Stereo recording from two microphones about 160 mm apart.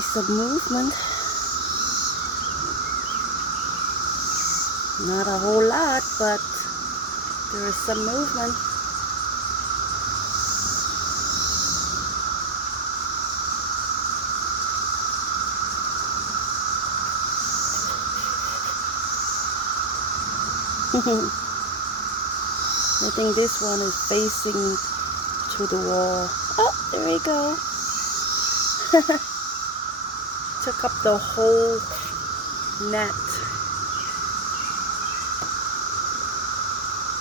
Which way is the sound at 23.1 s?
30° left (ahead or behind).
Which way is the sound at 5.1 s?
20° left (ahead or behind).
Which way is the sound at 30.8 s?
15° left (ahead or behind).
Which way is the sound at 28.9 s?
25° left (ahead or behind).